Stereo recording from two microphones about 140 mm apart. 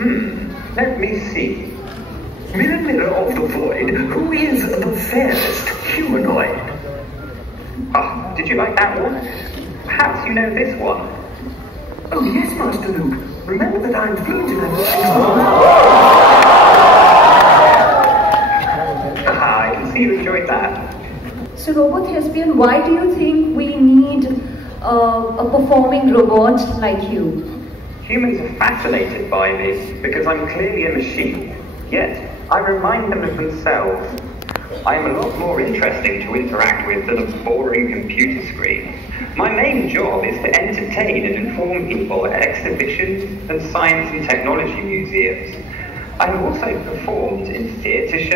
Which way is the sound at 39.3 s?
50° left (ahead or behind).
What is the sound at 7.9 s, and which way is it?
Speech, 20° left (ahead or behind).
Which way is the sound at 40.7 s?
55° left (ahead or behind).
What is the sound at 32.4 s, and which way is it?
A man's voice, 25° left (ahead or behind).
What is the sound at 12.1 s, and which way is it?
Speech, 25° left (ahead or behind).